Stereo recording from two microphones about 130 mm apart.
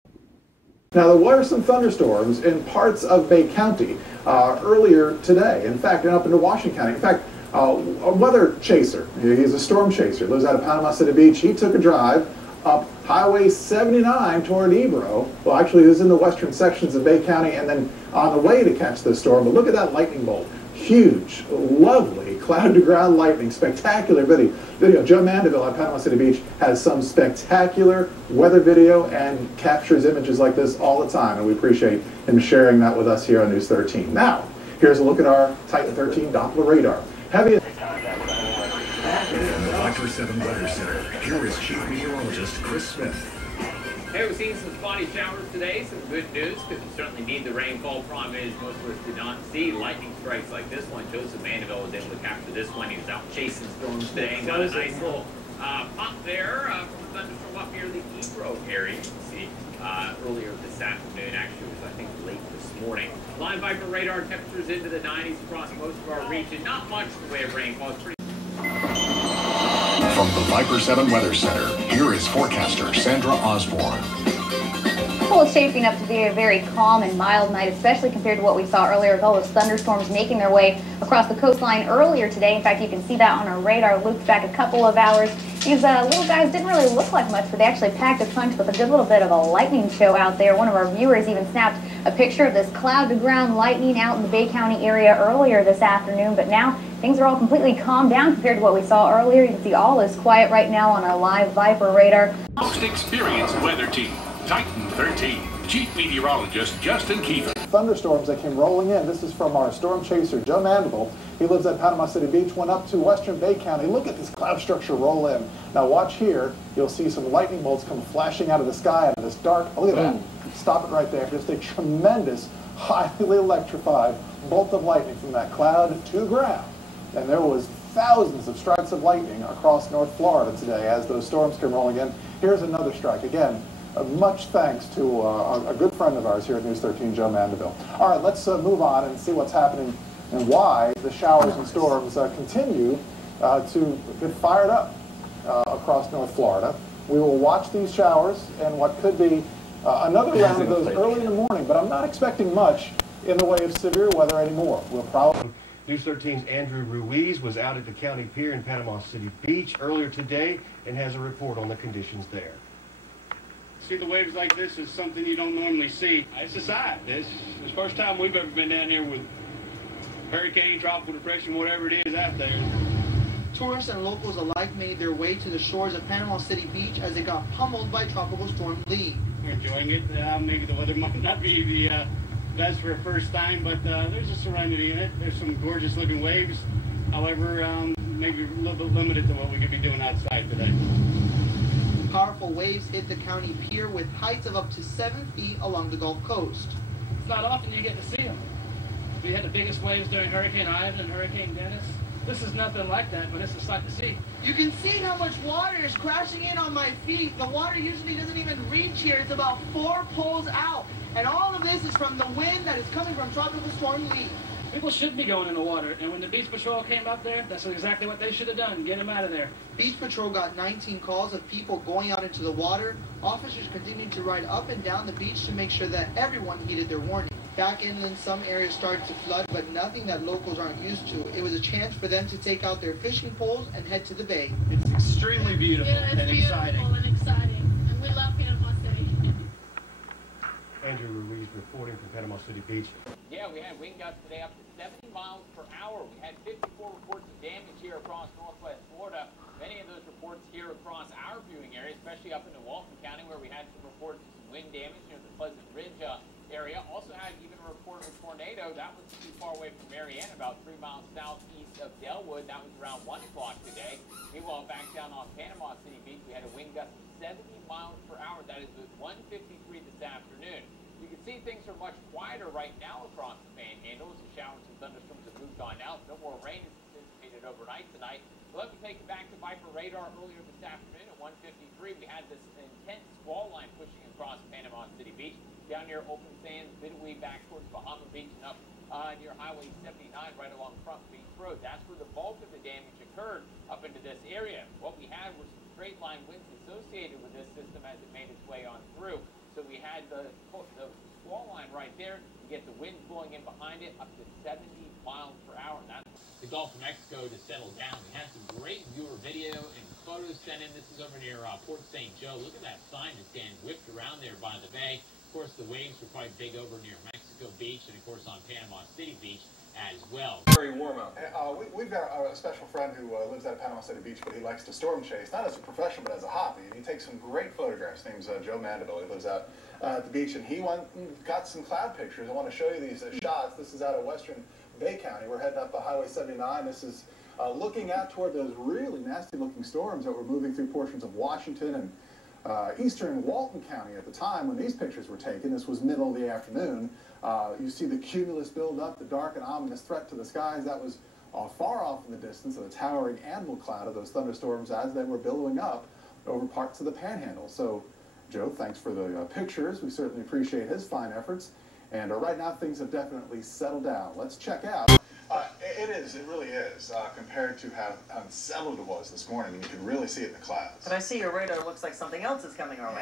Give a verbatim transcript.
Now, there were some thunderstorms in parts of Bay County uh, earlier today. In fact, and up into Washington County. In fact, uh, a weather chaser, he's a storm chaser, lives out of Panama City Beach. He took a drive up Highway seventy-nine toward Ebro. Well, actually, he was in the western sections of Bay County and then on the way to catch this storm. But look at that lightning bolt. Huge, lovely cloud-to-ground lightning, spectacular video. video. Joe Mandeville at Panama City Beach has some spectacular weather video and captures images like this all the time, and we appreciate him sharing that with us here on News thirteen. Now, here's a look at our Titan thirteen Doppler radar. Heavy. In the Doctor seven Weather Center, here is Chief Meteorologist Chris Smith. Hey, we've seen some spotty showers today. Some good news, because we certainly need the rainfall. Problem is, most of us did not see lightning strikes like this one. Joseph Mandeville was able to capture this one. He was out chasing storms today and got a nice little uh, pop there uh, from a thunderstorm up near the Ebro area. You can see uh, earlier this afternoon. Actually, it was, I think, late this morning. Line Viper radar temperatures into the nineties across most of our region. Not much in the way of rainfall. It's pretty. From the Viper seven Weather Center, here is forecaster Sandra Osborne. Well, it's shaping up to be a very calm and mild night, especially compared to what we saw earlier with all those thunderstorms making their way across the coastline earlier today. In fact, you can see that on our radar looped back a couple of hours. These uh, little guys didn't really look like much, but they actually packed a punch with a good little bit of a lightning show out there. One of our viewers even snapped a picture of this cloud-to-ground lightning out in the Bay County area earlier this afternoon, but now things are all completely calmed down compared to what we saw earlier. You can see all is quiet right now on our live Viper radar. Most experienced weather team, Titan thirteen, Chief Meteorologist Justin Kiefer. Thunderstorms that came rolling in. This is from our storm chaser, Joe Mandeville. He lives at Panama City Beach, went up to western Bay County. Look at this cloud structure roll in. Now watch here. You'll see some lightning bolts come flashing out of the sky, out of this dark. Oh, look at that. Stop it right there. Just a tremendous, highly electrified bolt of lightning from that cloud to ground. And there was thousands of strikes of lightning across North Florida today as those storms came rolling in. Here's another strike. Again, uh, much thanks to uh, a good friend of ours here at News thirteen, Joe Mandeville. All right, let's uh, move on and see what's happening and why the showers and storms uh, continue uh, to get fired up uh, across North Florida. We will watch these showers and what could be uh, another round of those early in the morning, but I'm not expecting much in the way of severe weather anymore. We'll probably... News thirteen's Andrew Ruiz was out at the county pier in Panama City Beach earlier today and has a report on the conditions there. See the waves like this is something you don't normally see. It's a sight. This is the first time we've ever been down here with hurricane, tropical depression, whatever it is out there. Tourists and locals alike made their way to the shores of Panama City Beach as it got pummeled by Tropical Storm Lee. We're enjoying it. Uh, maybe the weather might not be the uh, best for a first time, but uh, there's a serenity in it. There's some gorgeous looking waves. However, um, maybe a little bit limited to what we could be doing outside today. Powerful waves hit the county pier with heights of up to seven feet along the Gulf Coast. It's not often you get to see We had the biggest waves during Hurricane Ivan and Hurricane Dennis. This is nothing like that, but it's a sight to see. You can see how much water is crashing in on my feet. The water usually doesn't even reach here. It's about four poles out. And all of this is from the wind that is coming from Tropical Storm Lee. People shouldn't be going in the water. And when the Beach Patrol came up there, that's exactly what they should have done. Get them out of there. Beach Patrol got nineteen calls of people going out into the water. Officers continued to ride up and down the beach to make sure that everyone heeded their warning. Back inland, some areas started to flood, but nothing that locals aren't used to. It was a chance for them to take out their fishing poles and head to the bay. It's extremely beautiful, yeah, it's and beautiful exciting. and exciting. And we love Panama City. Andrew Ruiz reporting from Panama City Beach. Yeah, we had wind gusts today up to seventy miles per hour. We had fifty-four reports of damage here across northwest Florida. Many of those reports here across our viewing area, especially up into Walton County, where we had some reports of some wind damage near the Pleasant Ridge uh, area. Also had even a report of a tornado. That was too far away from Marianna, about three miles southeast of Delwood. That was around one o'clock today. Meanwhile, back down on Panama City Beach, we had a wind gust of seventy miles per hour. That is at one fifty-three this afternoon. You can see things are much quieter right now across the Panhandle. Some showers and thunderstorms have moved on out. No more rain is anticipated overnight tonight. But let me take you back to Viper radar earlier this afternoon at one fifty-three. We had this intense squall line pushing across Panama City Beach. Down near Open Sands, Bidawee, back towards Bahama Beach, and up uh, near Highway seventy-nine, right along Front Beach Road. That's where the bulk of the damage occurred up into this area. What we had were some straight line winds associated with this system as it made its way on through. So we had the, the squall line right there. You get the wind blowing in behind it up to seventy miles per hour. And that's the Gulf of Mexico to settle down. We had some great viewer video and photos sent in. This is over near uh, Port Saint Joe. Look at that sign that's getting whipped around there by the bay. Of course, the waves were quite big over near Mexico Beach and, of course, on Panama City Beach as well. Very warm out there. Uh, we, we've got a, a special friend who uh, lives at Panama City Beach, but he likes to storm chase, not as a professional, but as a hobby. And he takes some great photographs. His name's uh, Joe Mandeville. He lives out uh, at the beach, and he went, got some cloud pictures. I want to show you these uh, shots. This is out of Western Bay County. We're heading up to Highway seventy-nine. This is uh, looking out toward those really nasty-looking storms that were moving through portions of Washington and Uh, eastern Walton County at the time when these pictures were taken. This was middle of the afternoon. Uh, you see the cumulus build up, the dark and ominous threat to the skies. That was uh, far off in the distance of the towering animal cloud of those thunderstorms as they were billowing up over parts of the Panhandle. So, Joe, thanks for the uh, pictures. We certainly appreciate his fine efforts. And uh, right now, things have definitely settled down. Let's check out. Uh, it is, it really is, uh, compared to how unsettled it was this morning. You can really see it in the clouds. But I see your radar looks like something else is coming our way.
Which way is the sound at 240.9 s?
30° left (ahead or behind).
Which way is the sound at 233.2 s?
20° left (ahead or behind).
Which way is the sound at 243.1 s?
5° left (ahead or behind).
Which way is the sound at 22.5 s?
Centre (ahead or behind).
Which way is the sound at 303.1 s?
10° left (ahead or behind).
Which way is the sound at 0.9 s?
Centre (ahead or behind).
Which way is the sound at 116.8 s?
5° left (ahead or behind).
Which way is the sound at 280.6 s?
10° left (ahead or behind).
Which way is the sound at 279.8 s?
10° left (ahead or behind).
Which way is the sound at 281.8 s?
10° left (ahead or behind).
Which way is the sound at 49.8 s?
Centre (ahead or behind).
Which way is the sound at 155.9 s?
25° left (ahead or behind).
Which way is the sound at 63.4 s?
5° right (ahead or behind).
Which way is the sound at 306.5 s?
5° right (ahead or behind).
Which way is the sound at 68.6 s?
Centre (ahead or behind).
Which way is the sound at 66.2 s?
Centre (ahead or behind).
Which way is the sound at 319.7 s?
Centre (ahead or behind).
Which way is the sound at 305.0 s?
10° left (ahead or behind).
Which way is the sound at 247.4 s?
5° left (ahead or behind).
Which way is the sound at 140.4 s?
Centre (ahead or behind).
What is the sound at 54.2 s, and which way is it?
Speech, centre (ahead or behind).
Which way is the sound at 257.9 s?
15° left (ahead or behind).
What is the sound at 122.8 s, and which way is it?
A man's voice, centre (ahead or behind).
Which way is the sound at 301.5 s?
10° left (ahead or behind).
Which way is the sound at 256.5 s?
10° left (ahead or behind).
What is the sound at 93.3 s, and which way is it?
A woman's voice, centre (ahead or behind).